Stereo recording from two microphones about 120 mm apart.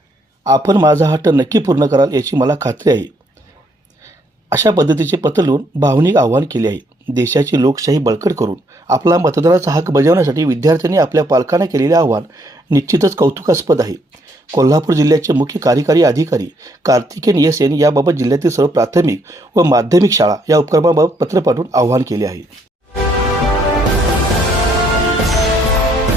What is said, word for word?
आपण माझा हट्ट नक्की पूर्ण कराल याची मला खात्री आहे. अशा पद्धतीचे पत्र लिहून भावनिक आवाहन केले आहे. देशाची लोकशाही बळकट करून आपला मतदानाचा हक्क बजावण्यासाठी विद्यार्थ्यांनी आपल्या पालकांना केलेले आवाहन निश्चितच कौतुकास्पद आहे. कोल्हापूर जिल्ह्याचे मुख्य कार्यकारी अधिकारी कार्तिकेन एस यांनी याबाबत जिल्ह्यातील सर्व प्राथमिक व माध्यमिक शाळा या उपक्रमाबाबत पत्र पाठवून आवाहन केले आहे.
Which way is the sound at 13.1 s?
25° right (ahead or behind).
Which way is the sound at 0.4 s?
30° right (ahead or behind).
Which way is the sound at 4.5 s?
30° right (ahead or behind).